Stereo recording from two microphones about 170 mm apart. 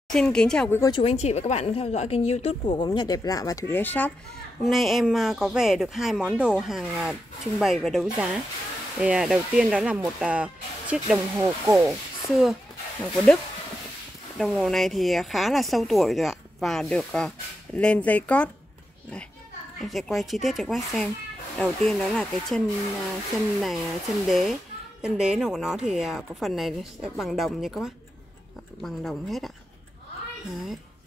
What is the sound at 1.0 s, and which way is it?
A woman's voice, 40° left (ahead or behind).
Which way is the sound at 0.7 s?
20° left (ahead or behind).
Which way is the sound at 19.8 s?
Centre (ahead or behind).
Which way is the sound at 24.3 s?
Centre (ahead or behind).